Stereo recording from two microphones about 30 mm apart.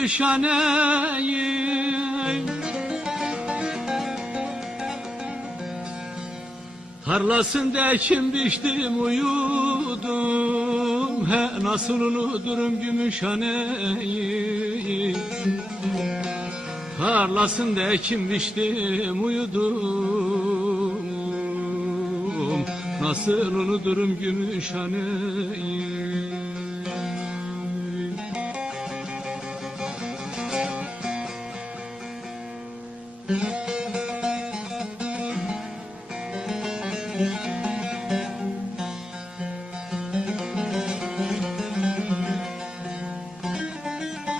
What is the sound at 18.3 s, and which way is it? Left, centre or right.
Speech, right.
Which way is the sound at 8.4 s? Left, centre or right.
Right.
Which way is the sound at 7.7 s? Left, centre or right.
Right.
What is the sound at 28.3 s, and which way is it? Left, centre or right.
Music, right.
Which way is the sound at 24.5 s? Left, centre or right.
Right.